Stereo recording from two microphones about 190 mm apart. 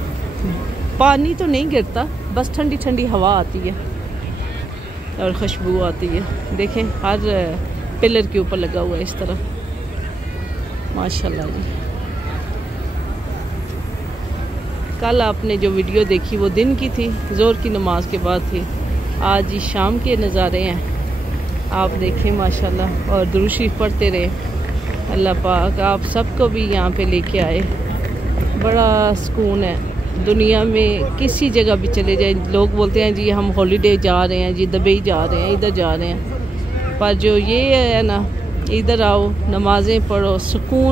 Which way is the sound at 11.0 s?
30° right (ahead or behind).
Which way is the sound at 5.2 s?
5° right (ahead or behind).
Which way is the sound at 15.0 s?
Centre (ahead or behind).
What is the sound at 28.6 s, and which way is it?
Speech, 15° right (ahead or behind).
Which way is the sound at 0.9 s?
5° right (ahead or behind).